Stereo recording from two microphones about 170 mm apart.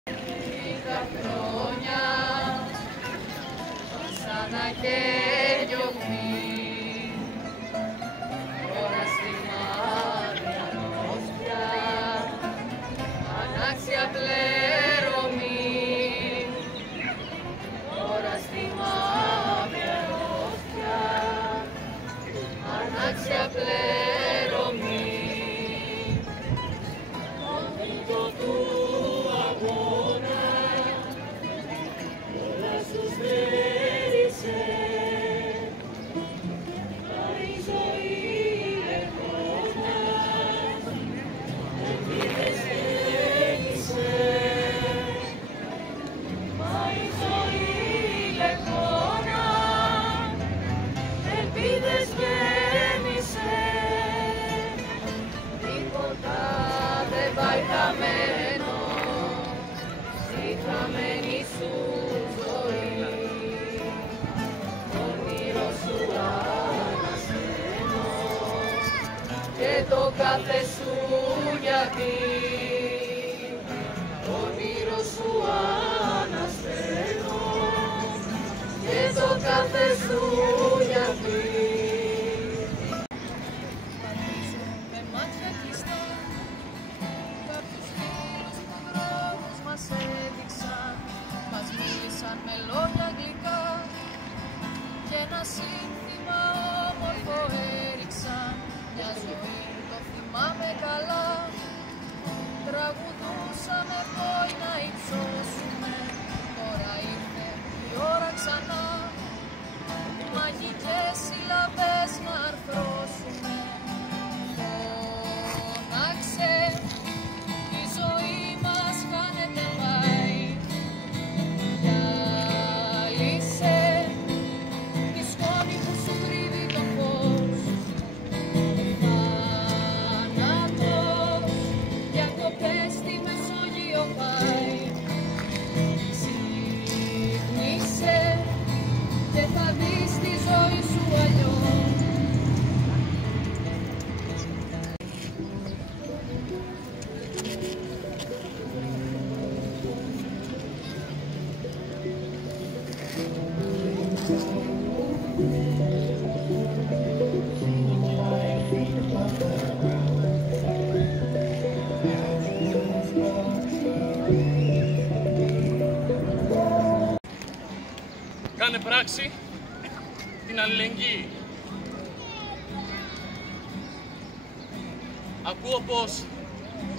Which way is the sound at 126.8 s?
35° left (ahead or behind).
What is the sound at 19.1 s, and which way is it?
Music, 5° left (ahead or behind).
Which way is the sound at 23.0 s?
Centre (ahead or behind).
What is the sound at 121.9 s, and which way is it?
Music, 35° left (ahead or behind).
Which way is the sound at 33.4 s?
45° right (ahead or behind).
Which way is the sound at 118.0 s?
30° left (ahead or behind).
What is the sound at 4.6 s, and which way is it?
Music, 5° left (ahead or behind).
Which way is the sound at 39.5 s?
55° right (ahead or behind).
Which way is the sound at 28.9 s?
40° right (ahead or behind).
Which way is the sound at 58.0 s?
5° left (ahead or behind).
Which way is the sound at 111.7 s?
20° left (ahead or behind).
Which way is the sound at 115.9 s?
25° left (ahead or behind).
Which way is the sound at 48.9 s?
5° left (ahead or behind).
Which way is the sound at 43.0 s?
35° right (ahead or behind).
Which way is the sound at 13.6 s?
5° left (ahead or behind).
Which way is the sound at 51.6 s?
5° left (ahead or behind).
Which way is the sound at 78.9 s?
5° left (ahead or behind).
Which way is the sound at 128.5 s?
35° left (ahead or behind).